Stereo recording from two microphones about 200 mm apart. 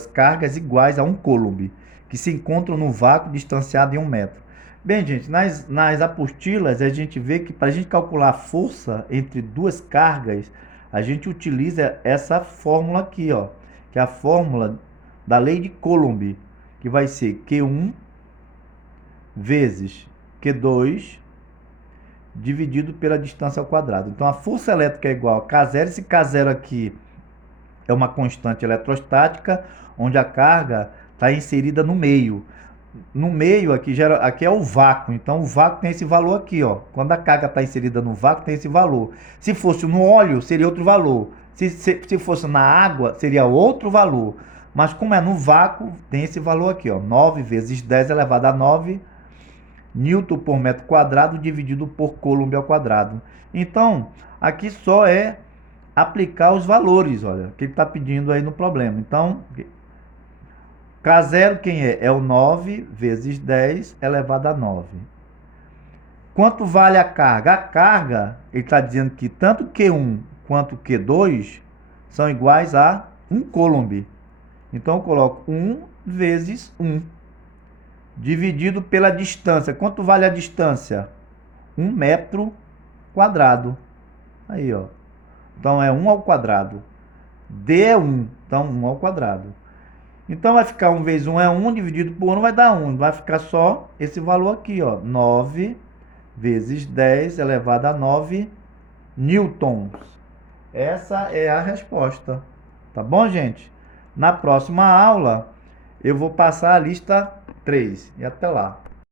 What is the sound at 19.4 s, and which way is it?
A man's voice, 40° right (ahead or behind).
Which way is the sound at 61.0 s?
40° right (ahead or behind).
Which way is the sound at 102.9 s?
35° right (ahead or behind).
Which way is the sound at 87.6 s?
40° right (ahead or behind).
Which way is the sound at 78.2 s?
40° right (ahead or behind).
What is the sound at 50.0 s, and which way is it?
A man's voice, 40° right (ahead or behind).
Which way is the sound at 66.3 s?
40° right (ahead or behind).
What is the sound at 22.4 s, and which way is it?
Speech, 40° right (ahead or behind).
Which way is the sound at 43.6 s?
40° right (ahead or behind).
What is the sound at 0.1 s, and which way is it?
A man's voice, 45° right (ahead or behind).